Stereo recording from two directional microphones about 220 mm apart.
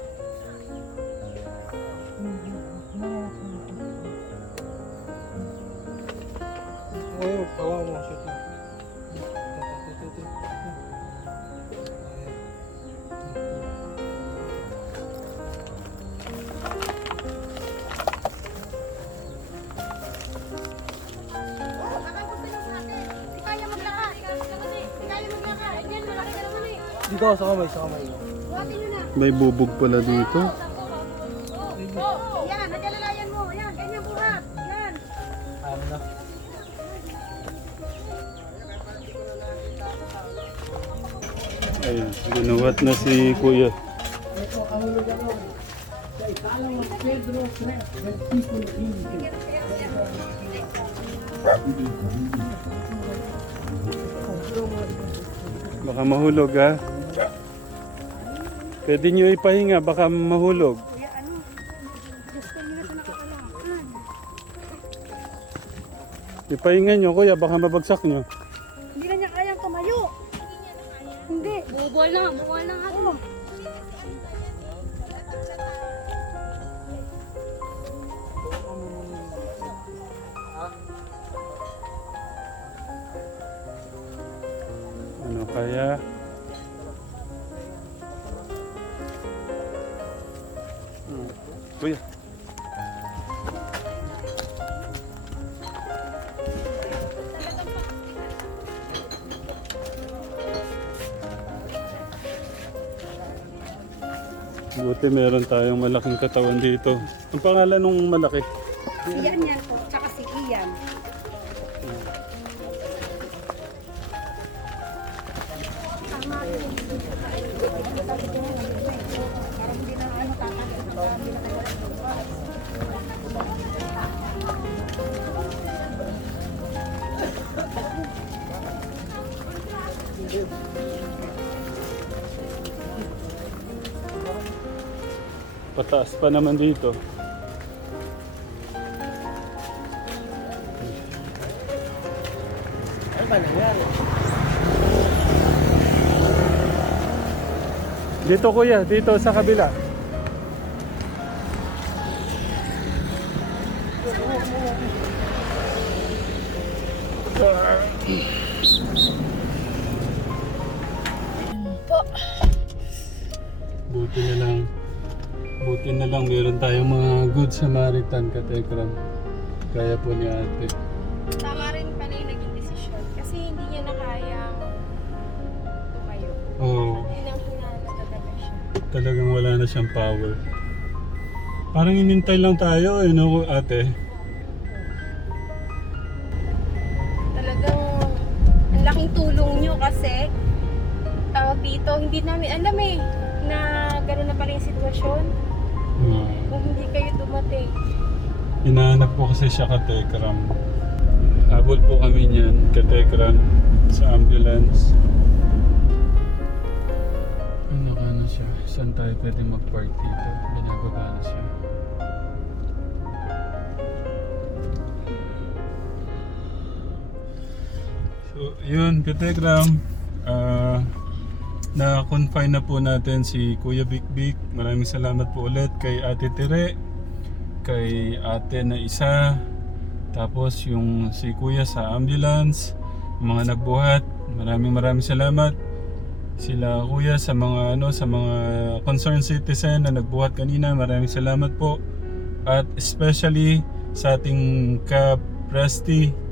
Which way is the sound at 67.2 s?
20° right (ahead or behind).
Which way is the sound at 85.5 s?
10° right (ahead or behind).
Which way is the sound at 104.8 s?
15° right (ahead or behind).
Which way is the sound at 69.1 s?
40° right (ahead or behind).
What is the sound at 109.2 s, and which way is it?
Speech, 50° right (ahead or behind).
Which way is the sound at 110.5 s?
40° right (ahead or behind).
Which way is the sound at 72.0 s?
45° right (ahead or behind).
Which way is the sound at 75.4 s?
15° left (ahead or behind).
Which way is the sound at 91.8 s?
5° right (ahead or behind).